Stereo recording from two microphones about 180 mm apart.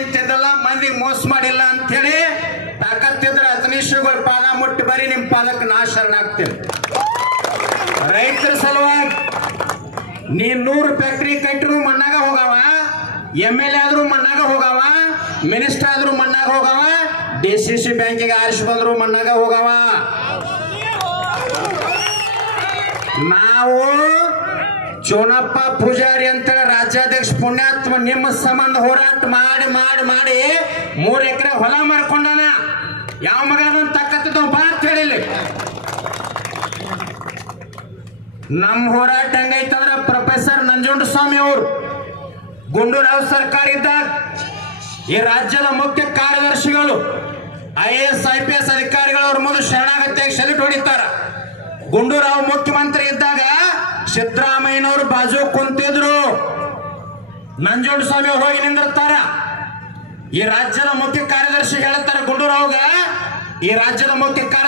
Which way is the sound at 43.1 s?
35° left (ahead or behind).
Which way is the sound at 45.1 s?
35° left (ahead or behind).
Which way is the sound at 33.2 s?
35° left (ahead or behind).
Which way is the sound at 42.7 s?
35° left (ahead or behind).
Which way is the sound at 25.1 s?
35° left (ahead or behind).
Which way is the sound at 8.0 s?
35° left (ahead or behind).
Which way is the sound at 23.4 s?
35° left (ahead or behind).